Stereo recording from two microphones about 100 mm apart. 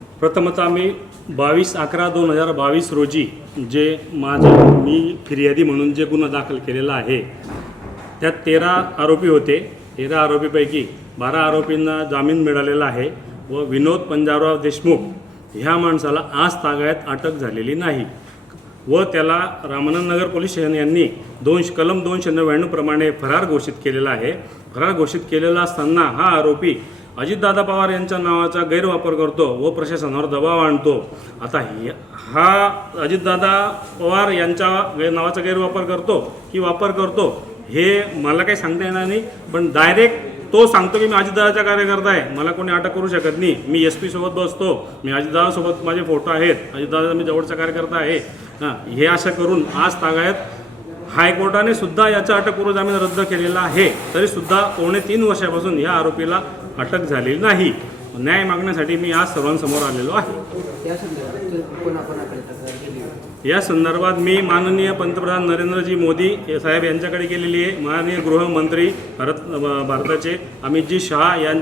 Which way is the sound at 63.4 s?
5° right (ahead or behind).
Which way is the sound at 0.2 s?
5° right (ahead or behind).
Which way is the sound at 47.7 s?
5° right (ahead or behind).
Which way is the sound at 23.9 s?
5° right (ahead or behind).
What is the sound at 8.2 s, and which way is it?
A man's voice, 5° right (ahead or behind).